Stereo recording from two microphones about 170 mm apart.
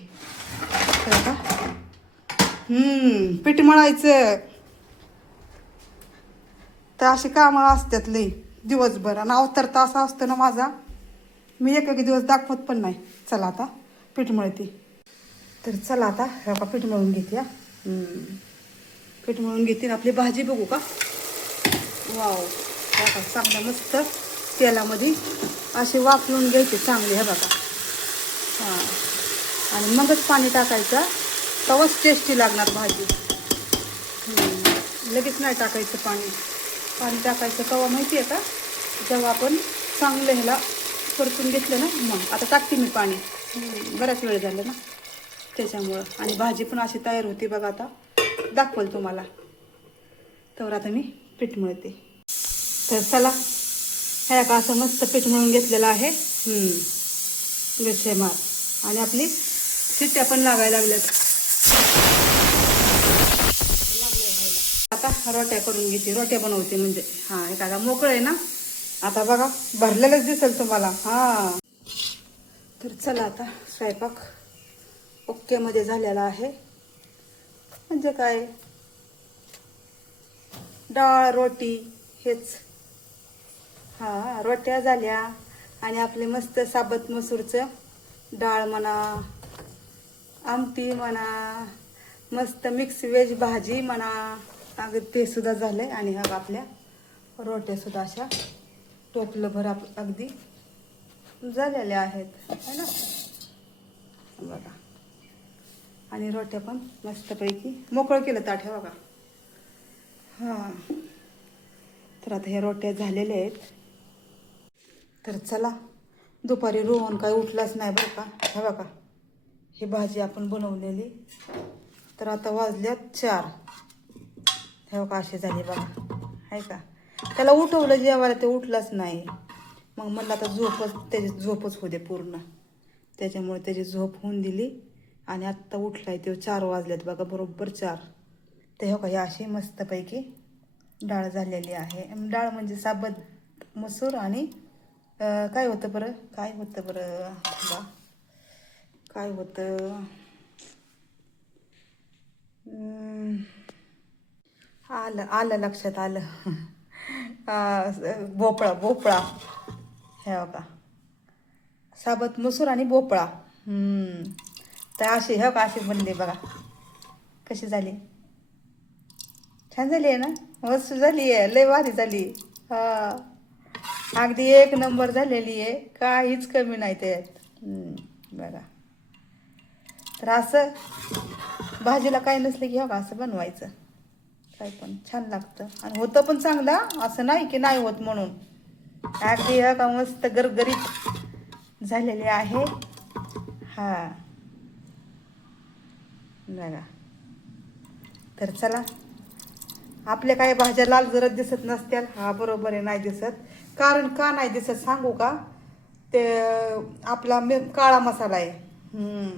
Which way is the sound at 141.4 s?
20° left (ahead or behind).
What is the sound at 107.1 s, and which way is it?
A woman's voice, centre (ahead or behind).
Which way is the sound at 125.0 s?
15° left (ahead or behind).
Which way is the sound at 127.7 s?
15° left (ahead or behind).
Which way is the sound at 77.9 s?
20° left (ahead or behind).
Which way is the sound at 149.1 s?
10° left (ahead or behind).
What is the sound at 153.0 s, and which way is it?
A woman's voice, 5° left (ahead or behind).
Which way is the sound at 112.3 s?
Centre (ahead or behind).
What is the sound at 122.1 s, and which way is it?
A woman's voice, 15° left (ahead or behind).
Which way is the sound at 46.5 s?
10° left (ahead or behind).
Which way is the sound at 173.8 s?
5° left (ahead or behind).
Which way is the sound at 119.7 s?
20° left (ahead or behind).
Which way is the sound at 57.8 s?
10° left (ahead or behind).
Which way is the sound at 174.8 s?
15° left (ahead or behind).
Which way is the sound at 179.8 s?
10° left (ahead or behind).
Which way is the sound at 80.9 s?
15° left (ahead or behind).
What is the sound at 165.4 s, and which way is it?
A woman's voice, 5° left (ahead or behind).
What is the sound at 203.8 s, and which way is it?
A woman's voice, 15° right (ahead or behind).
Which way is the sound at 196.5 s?
15° left (ahead or behind).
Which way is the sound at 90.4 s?
15° left (ahead or behind).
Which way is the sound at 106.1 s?
15° left (ahead or behind).